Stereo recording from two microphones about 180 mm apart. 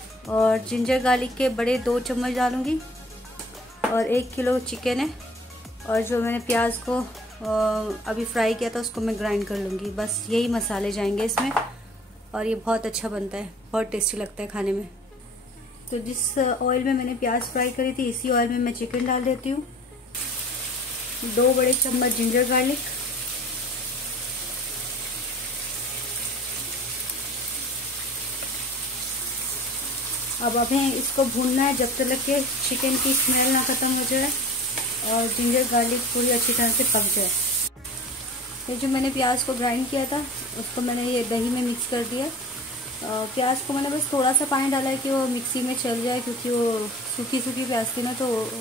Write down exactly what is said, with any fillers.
और ginger garlic के बड़े दो चम्मच डालूँगी। और एक किलो चिकन है और जो मैंने प्याज को अभी फ्राई किया था उसको मैं ग्राइंड कर लूँगी। बस यही मसाले जाएंगे इसमें और ये बहुत अच्छा बनता है, बहुत टेस्टी लगता है खाने में। तो जिस ऑयल में मैंने प्याज फ्राई करी थी इसी ऑयल में मैं चिकन डाल देती हूँ। दो बड़े चम्मच जिंजर गार्लिक, अब हमें इसको भूनना है जब तक के चिकन की स्मेल ना ख़त्म हो जाए और जिंजर गार्लिक पूरी अच्छी तरह से पक जाए। तो जो मैंने प्याज को ग्राइंड किया था उसको मैंने ये दही में मिक्स कर दिया। प्याज को मैंने बस थोड़ा सा पानी डाला है कि वो मिक्सी में चल जाए, क्योंकि वो सूखी सूखी प्याज थी ना तो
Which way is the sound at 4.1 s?
15° left (ahead or behind).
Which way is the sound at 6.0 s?
15° left (ahead or behind).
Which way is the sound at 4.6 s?
Centre (ahead or behind).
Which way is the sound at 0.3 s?
5° left (ahead or behind).